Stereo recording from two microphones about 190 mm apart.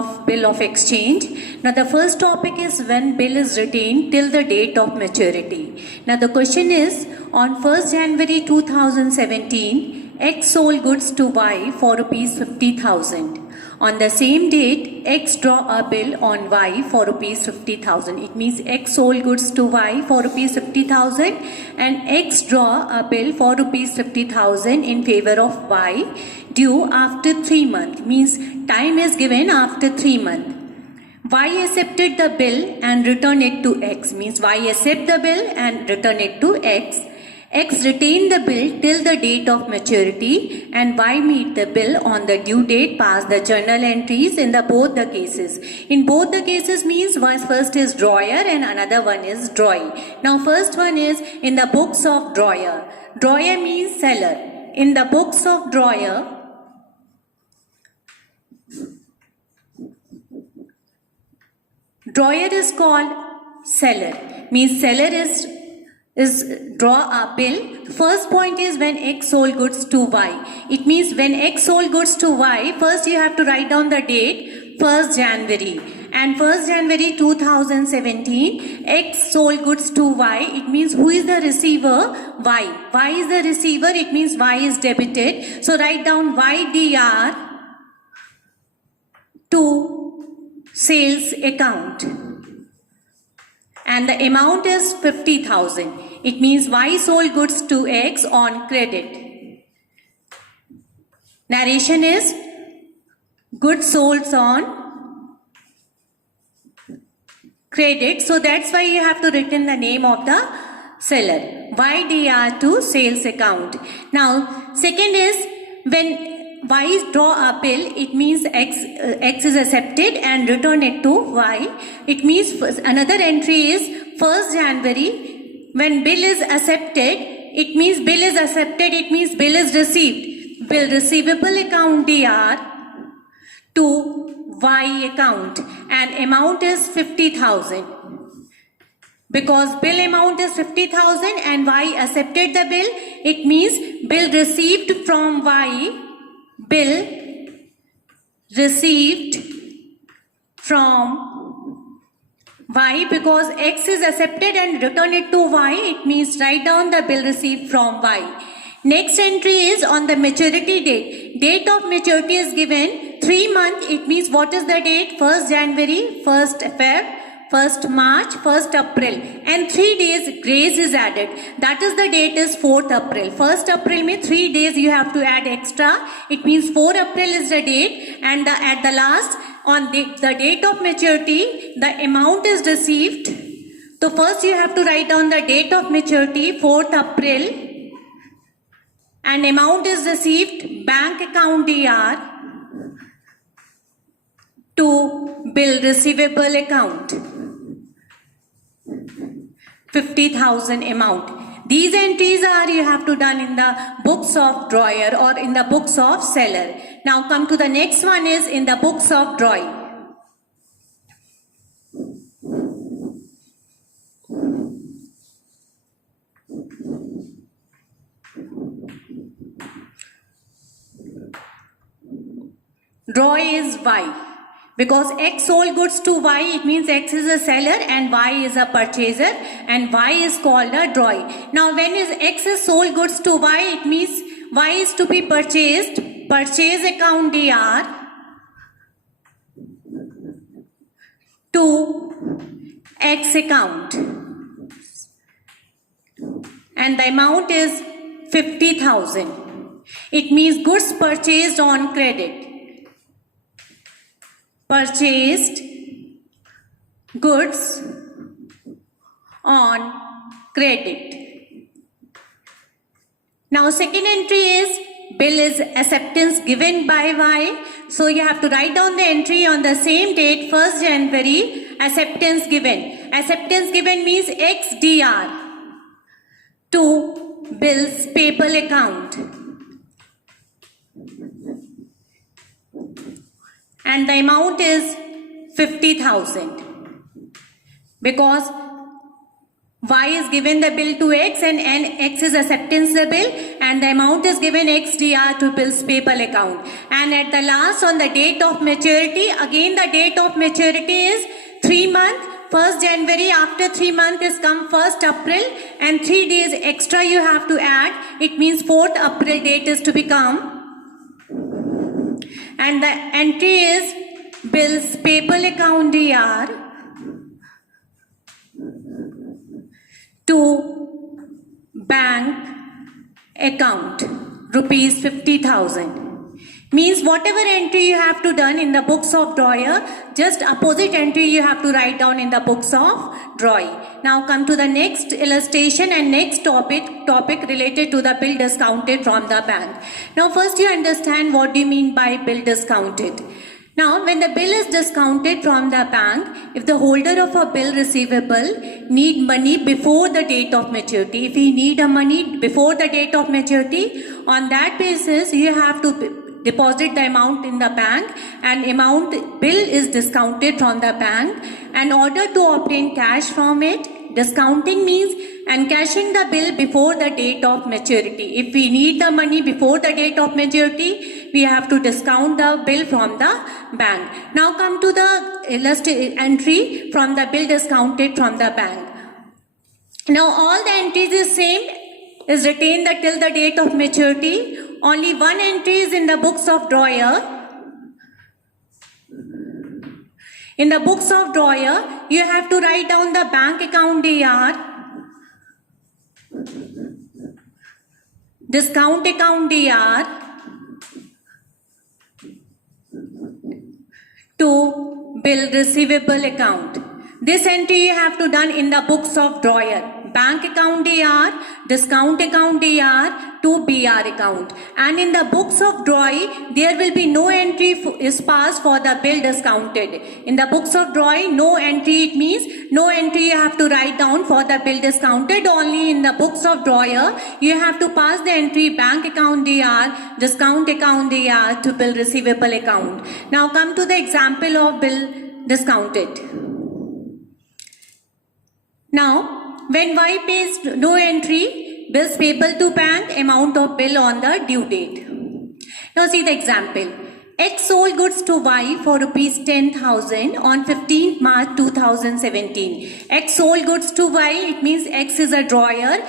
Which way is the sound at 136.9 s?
60° right (ahead or behind).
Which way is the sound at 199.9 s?
60° right (ahead or behind).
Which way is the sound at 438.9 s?
60° right (ahead or behind).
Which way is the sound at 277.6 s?
60° right (ahead or behind).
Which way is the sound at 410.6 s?
60° right (ahead or behind).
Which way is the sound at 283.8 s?
60° right (ahead or behind).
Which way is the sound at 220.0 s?
60° right (ahead or behind).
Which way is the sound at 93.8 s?
60° right (ahead or behind).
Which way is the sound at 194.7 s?
60° right (ahead or behind).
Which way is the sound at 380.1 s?
60° right (ahead or behind).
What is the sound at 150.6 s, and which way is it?
A woman's voice, 60° right (ahead or behind).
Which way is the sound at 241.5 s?
60° right (ahead or behind).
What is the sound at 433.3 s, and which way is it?
A woman's voice, 60° right (ahead or behind).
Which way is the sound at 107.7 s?
60° right (ahead or behind).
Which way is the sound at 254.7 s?
60° right (ahead or behind).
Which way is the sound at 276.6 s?
60° right (ahead or behind).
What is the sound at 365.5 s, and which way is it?
A woman's voice, 60° right (ahead or behind).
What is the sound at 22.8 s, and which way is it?
A woman's voice, 60° right (ahead or behind).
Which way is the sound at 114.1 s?
60° right (ahead or behind).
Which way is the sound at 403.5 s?
60° right (ahead or behind).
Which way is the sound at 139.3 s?
60° right (ahead or behind).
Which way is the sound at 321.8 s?
60° right (ahead or behind).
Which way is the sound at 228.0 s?
60° right (ahead or behind).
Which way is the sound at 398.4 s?
60° right (ahead or behind).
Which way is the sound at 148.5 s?
60° right (ahead or behind).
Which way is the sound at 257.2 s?
60° right (ahead or behind).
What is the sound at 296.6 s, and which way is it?
A woman's voice, 60° right (ahead or behind).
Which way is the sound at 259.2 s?
60° right (ahead or behind).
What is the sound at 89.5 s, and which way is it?
Speech, 60° right (ahead or behind).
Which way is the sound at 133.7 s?
60° right (ahead or behind).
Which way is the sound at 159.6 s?
60° right (ahead or behind).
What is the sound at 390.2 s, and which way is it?
A woman's voice, 60° right (ahead or behind).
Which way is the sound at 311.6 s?
60° right (ahead or behind).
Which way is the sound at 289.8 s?
60° right (ahead or behind).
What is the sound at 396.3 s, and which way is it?
Dog, 60° right (ahead or behind).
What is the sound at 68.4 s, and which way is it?
A woman's voice, 60° right (ahead or behind).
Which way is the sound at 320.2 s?
60° right (ahead or behind).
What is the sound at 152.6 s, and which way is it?
A woman's voice, 60° right (ahead or behind).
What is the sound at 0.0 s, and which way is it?
A woman's voice, 60° right (ahead or behind).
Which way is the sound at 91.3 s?
60° right (ahead or behind).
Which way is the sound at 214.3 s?
60° right (ahead or behind).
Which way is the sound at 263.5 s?
60° right (ahead or behind).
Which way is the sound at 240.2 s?
60° right (ahead or behind).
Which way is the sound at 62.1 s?
60° right (ahead or behind).